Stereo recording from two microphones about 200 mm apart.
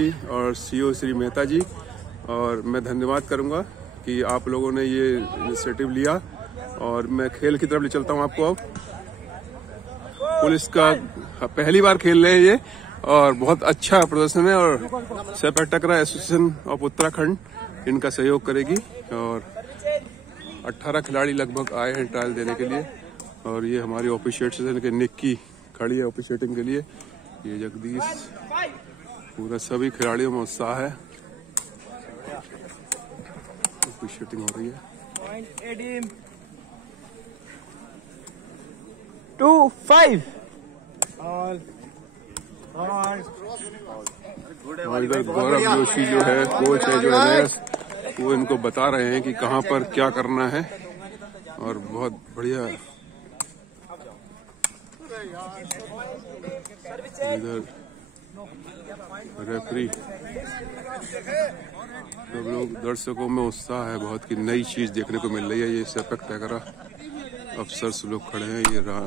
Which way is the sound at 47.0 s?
5° right (ahead or behind).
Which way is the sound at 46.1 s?
5° left (ahead or behind).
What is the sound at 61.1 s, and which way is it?
Speech, 55° right (ahead or behind).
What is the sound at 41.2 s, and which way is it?
Speech, 50° right (ahead or behind).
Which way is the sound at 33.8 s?
Centre (ahead or behind).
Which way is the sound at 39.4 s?
55° right (ahead or behind).